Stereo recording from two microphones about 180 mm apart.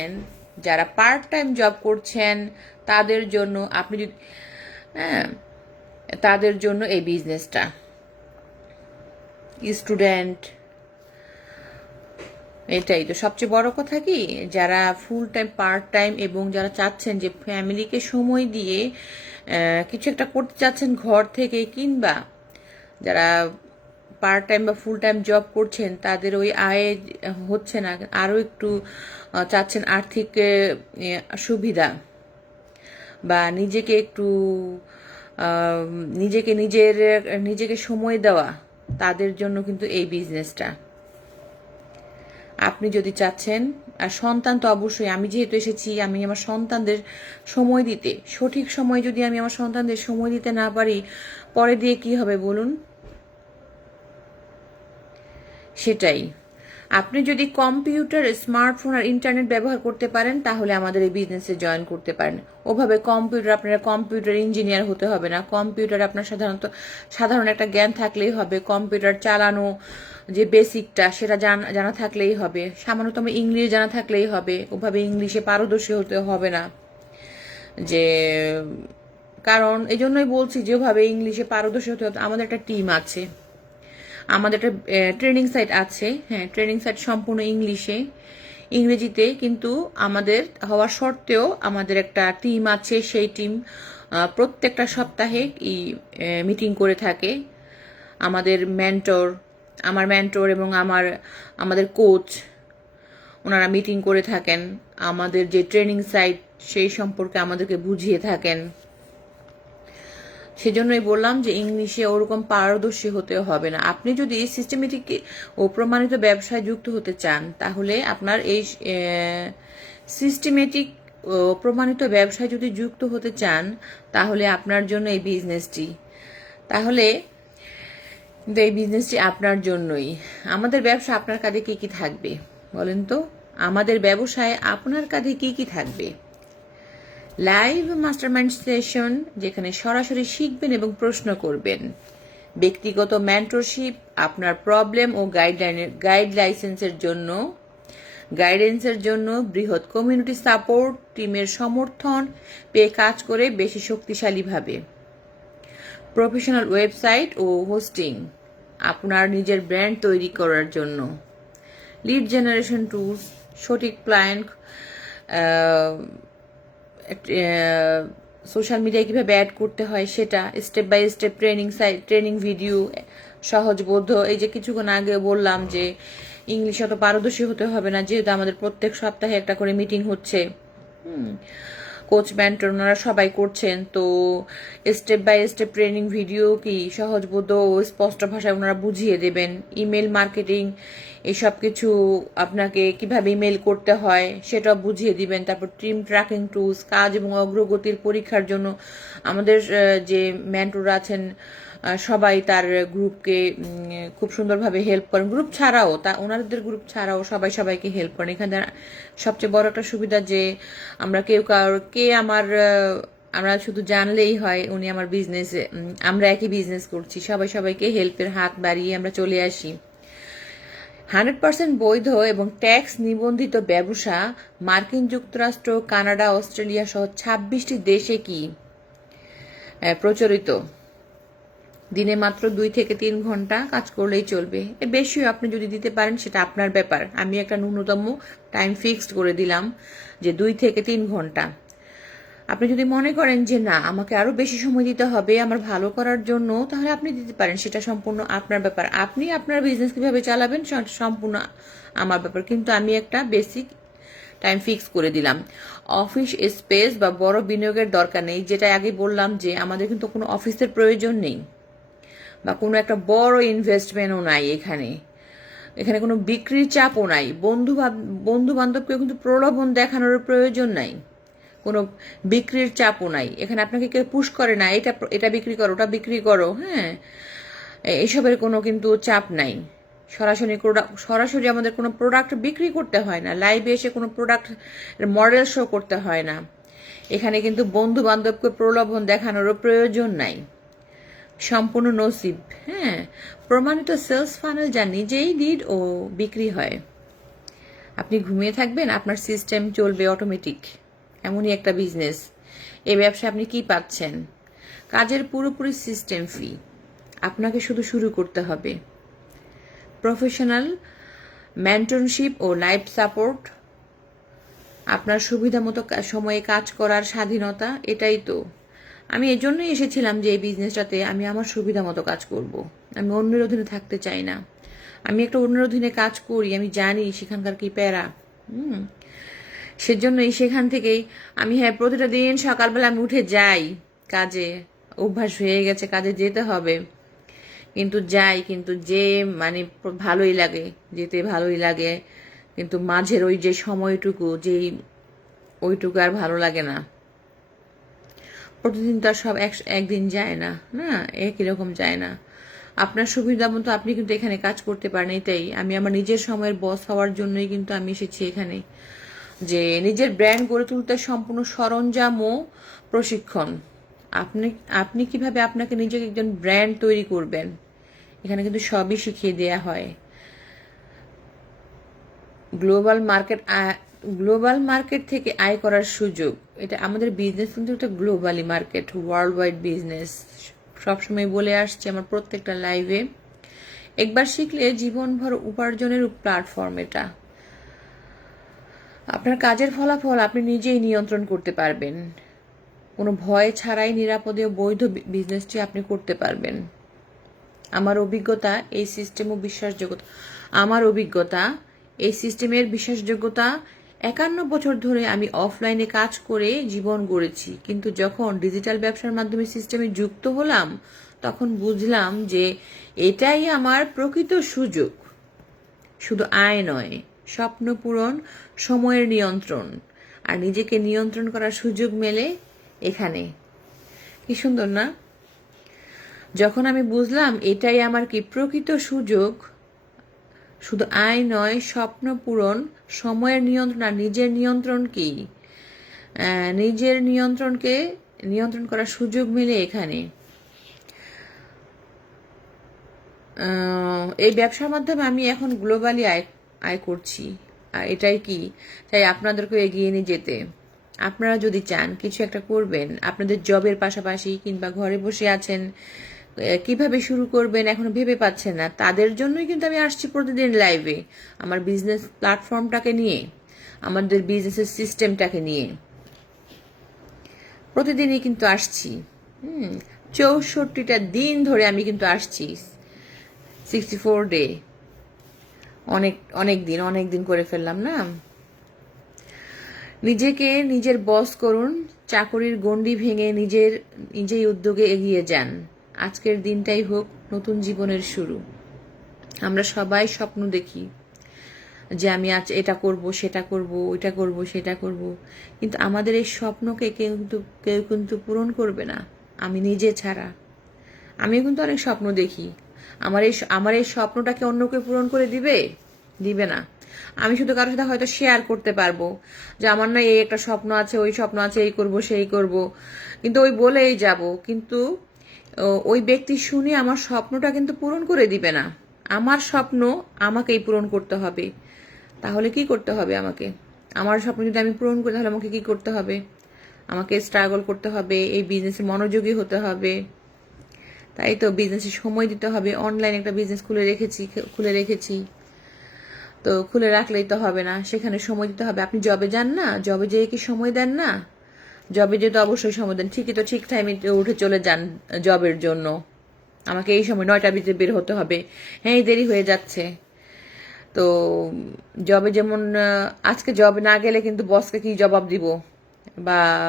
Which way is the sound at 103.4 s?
10° right (ahead or behind).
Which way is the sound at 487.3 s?
10° right (ahead or behind).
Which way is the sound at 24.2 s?
5° right (ahead or behind).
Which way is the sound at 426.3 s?
10° right (ahead or behind).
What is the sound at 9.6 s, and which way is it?
A woman's voice, 5° right (ahead or behind).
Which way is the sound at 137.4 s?
10° right (ahead or behind).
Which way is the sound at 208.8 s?
10° right (ahead or behind).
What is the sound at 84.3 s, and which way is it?
A woman's voice, 10° right (ahead or behind).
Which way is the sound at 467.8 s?
15° right (ahead or behind).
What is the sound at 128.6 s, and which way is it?
A woman's voice, 10° right (ahead or behind).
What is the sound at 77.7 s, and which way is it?
A woman's voice, 10° right (ahead or behind).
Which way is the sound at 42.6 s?
10° right (ahead or behind).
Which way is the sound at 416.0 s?
10° right (ahead or behind).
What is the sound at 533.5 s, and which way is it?
A woman's voice, 15° right (ahead or behind).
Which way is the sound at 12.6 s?
5° right (ahead or behind).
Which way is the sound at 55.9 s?
10° right (ahead or behind).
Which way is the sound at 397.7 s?
10° right (ahead or behind).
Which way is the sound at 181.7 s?
10° right (ahead or behind).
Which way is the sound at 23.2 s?
5° right (ahead or behind).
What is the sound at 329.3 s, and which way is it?
A woman's voice, 10° right (ahead or behind).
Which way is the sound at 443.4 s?
15° right (ahead or behind).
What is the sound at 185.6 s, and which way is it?
Speech, 10° right (ahead or behind).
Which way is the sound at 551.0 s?
25° left (ahead or behind).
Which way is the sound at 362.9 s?
10° right (ahead or behind).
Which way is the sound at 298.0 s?
10° right (ahead or behind).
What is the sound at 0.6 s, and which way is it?
A woman's voice, centre (ahead or behind).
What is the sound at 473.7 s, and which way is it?
Speech, 10° right (ahead or behind).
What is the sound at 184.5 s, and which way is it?
A woman's voice, 10° right (ahead or behind).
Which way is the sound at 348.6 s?
10° right (ahead or behind).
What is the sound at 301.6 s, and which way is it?
A woman's voice, 10° right (ahead or behind).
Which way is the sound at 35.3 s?
10° right (ahead or behind).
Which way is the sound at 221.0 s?
5° right (ahead or behind).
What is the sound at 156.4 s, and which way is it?
Speech, 5° right (ahead or behind).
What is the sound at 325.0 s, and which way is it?
A woman's voice, 5° right (ahead or behind).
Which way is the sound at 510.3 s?
15° right (ahead or behind).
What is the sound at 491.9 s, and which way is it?
A woman's voice, 10° right (ahead or behind).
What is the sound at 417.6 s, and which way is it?
Speech, 10° right (ahead or behind).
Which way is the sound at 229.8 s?
10° right (ahead or behind).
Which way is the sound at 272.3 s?
10° right (ahead or behind).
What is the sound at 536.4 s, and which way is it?
A woman's voice, 15° right (ahead or behind).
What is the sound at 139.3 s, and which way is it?
Speech, 10° right (ahead or behind).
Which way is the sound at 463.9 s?
15° right (ahead or behind).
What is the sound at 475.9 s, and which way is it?
Speech, 15° right (ahead or behind).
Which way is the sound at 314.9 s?
15° right (ahead or behind).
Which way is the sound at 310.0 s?
15° right (ahead or behind).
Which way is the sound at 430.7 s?
10° right (ahead or behind).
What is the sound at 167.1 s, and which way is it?
A woman's voice, 10° right (ahead or behind).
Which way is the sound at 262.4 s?
10° right (ahead or behind).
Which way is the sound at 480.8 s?
15° right (ahead or behind).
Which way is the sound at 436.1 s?
10° right (ahead or behind).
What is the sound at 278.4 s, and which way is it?
Speech, 10° right (ahead or behind).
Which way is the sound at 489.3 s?
10° right (ahead or behind).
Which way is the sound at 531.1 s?
15° right (ahead or behind).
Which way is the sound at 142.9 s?
10° right (ahead or behind).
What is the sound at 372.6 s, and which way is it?
Speech, 10° right (ahead or behind).